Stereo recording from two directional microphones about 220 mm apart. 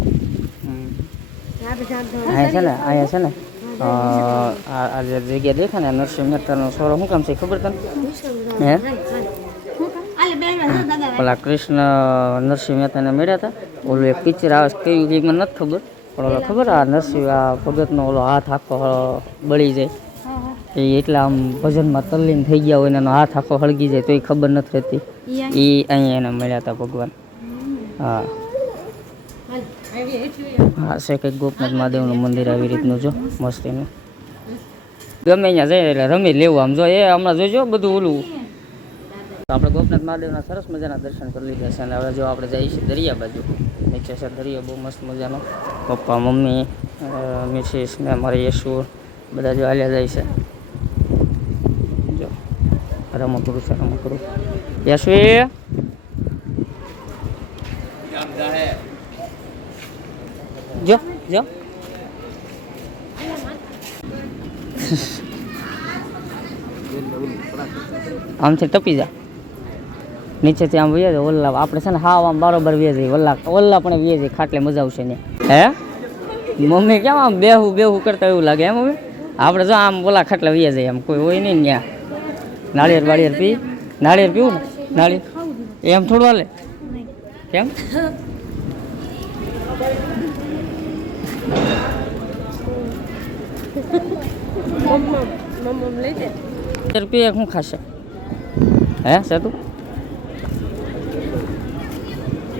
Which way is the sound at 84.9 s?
25° right (ahead or behind).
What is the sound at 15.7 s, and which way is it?
Speech, 5° left (ahead or behind).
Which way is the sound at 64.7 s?
5° left (ahead or behind).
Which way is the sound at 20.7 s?
Centre (ahead or behind).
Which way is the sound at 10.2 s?
30° right (ahead or behind).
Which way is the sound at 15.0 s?
5° right (ahead or behind).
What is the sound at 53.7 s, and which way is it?
Speech, 10° left (ahead or behind).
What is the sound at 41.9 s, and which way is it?
Speech, 10° right (ahead or behind).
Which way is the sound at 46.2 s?
Centre (ahead or behind).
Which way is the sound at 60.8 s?
30° right (ahead or behind).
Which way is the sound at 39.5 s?
10° right (ahead or behind).